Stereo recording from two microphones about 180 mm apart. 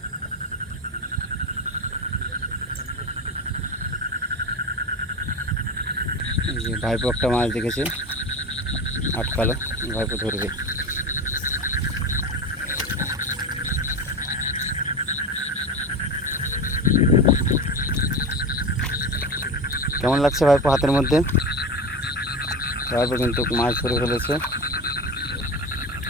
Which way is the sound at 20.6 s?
15° left (ahead or behind).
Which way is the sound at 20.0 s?
5° right (ahead or behind).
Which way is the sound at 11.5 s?
45° left (ahead or behind).